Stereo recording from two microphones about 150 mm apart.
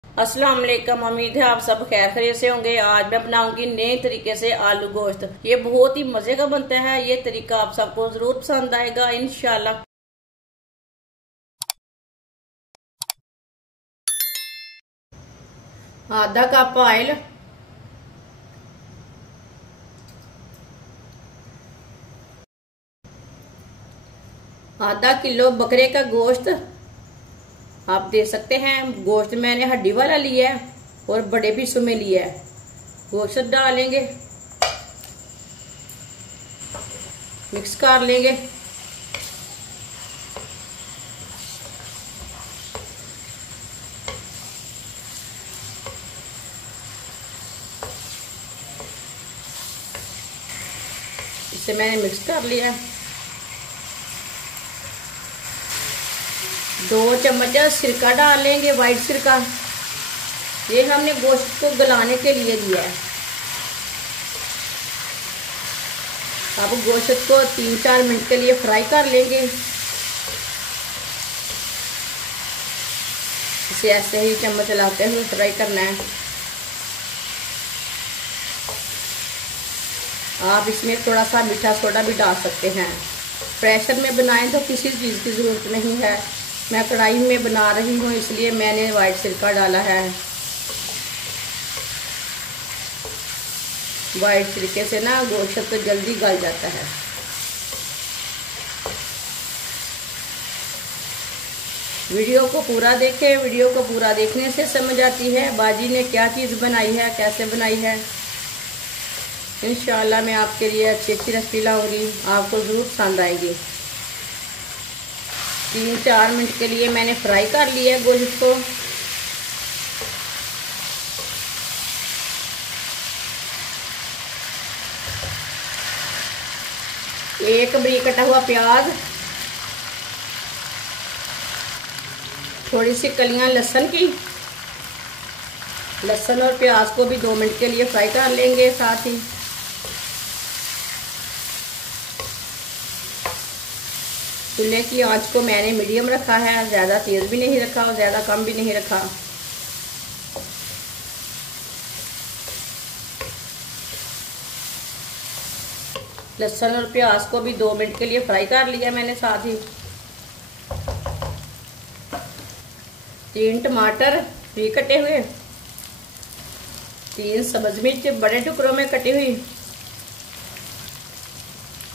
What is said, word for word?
अस्सलाम वालेकुम, उम्मीद है आप सब खैर खैरियत से होंगे। आज मैं बनाऊंगी नए तरीके से आलू गोश्त। ये बहुत ही मजे का बनता है। ये तरीका आप सबको जरूर पसंद आएगा इंशाल्लाह। आधा कप ऑयल, आधा किलो बकरे का गोश्त आप दे सकते हैं। गोश्त मैंने हड्डी वाला लिया है और बड़े पीसों में लिया है। गोश्त डालेंगे, मिक्स कर लेंगे। इसे मैंने मिक्स कर लिया। दो चम्मच सिरका डाल लेंगे, वाइट सिरका। ये हमने गोश्त को गलाने के लिए दिया है। अब गोश्त को तीन चार मिनट के लिए फ्राई कर लेंगे। इसे ऐसे ही चम्मच चलाते हुए फ्राई करना है। आप इसमें थोड़ा सा मीठा सोडा भी डाल सकते हैं। प्रेशर में बनाएं तो किसी चीज़ की ज़रूरत नहीं है। मैं कढ़ाई में बना रही हूँ इसलिए मैंने वाइट सिरका डाला है। वाइट सिरके से ना गोश्त तो जल्दी गल जाता है। वीडियो को पूरा देखें। वीडियो को पूरा देखने से समझ आती है बाजी ने क्या चीज़ बनाई है, कैसे बनाई है। इंशाल्लाह मैं आपके लिए अच्छी अच्छी रेसिपी लाऊंगी, आपको ज़रूर पसंद आएगी। तीन चार मिनट के लिए मैंने फ्राई कर लिया गोश्त को। एक बारीक कटा हुआ प्याज, थोड़ी सी कलियां लहसुन की। लहसुन और प्याज को भी दो मिनट के लिए फ्राई कर लेंगे साथ ही। चूल्हे की आंच को मैंने मीडियम रखा है, ज़्यादा तेज़ भी नहीं रखा और ज़्यादा कम भी नहीं रखा। लहसुन और प्याज को भी दो मिनट के लिए फ्राई कर लिया मैंने साथ ही। तीन टमाटर भी कटे हुए, तीन सब्ज मिर्च बड़े टुकड़ों में कटी हुई,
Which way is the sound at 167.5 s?
90° right.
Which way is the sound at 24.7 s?
90° right.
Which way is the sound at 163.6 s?
90° right.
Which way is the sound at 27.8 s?
90° right.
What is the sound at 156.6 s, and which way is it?
Speech, 85° right.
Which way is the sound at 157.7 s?
90° right.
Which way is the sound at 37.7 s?
90° right.